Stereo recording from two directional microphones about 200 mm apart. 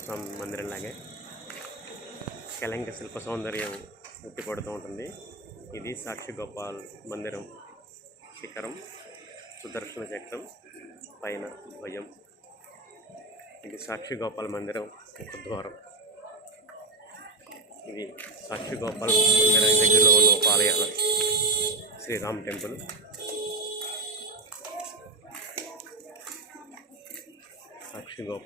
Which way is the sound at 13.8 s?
15° left (ahead or behind).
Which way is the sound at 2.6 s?
10° left (ahead or behind).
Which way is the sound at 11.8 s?
15° left (ahead or behind).